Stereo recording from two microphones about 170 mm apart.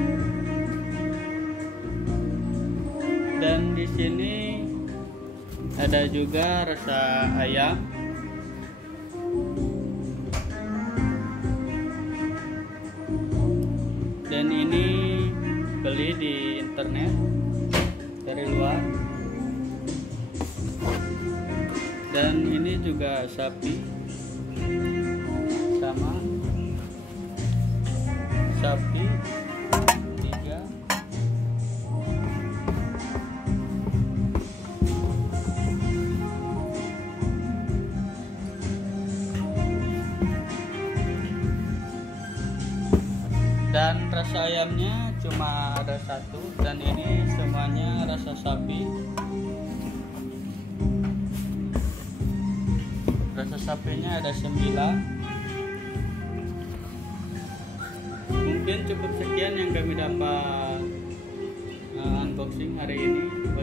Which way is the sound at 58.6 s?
45° right (ahead or behind).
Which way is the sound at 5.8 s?
45° right (ahead or behind).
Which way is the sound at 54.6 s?
35° right (ahead or behind).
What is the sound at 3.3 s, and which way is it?
Music, 45° right (ahead or behind).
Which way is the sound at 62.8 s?
45° right (ahead or behind).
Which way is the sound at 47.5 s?
35° right (ahead or behind).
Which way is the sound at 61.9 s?
40° right (ahead or behind).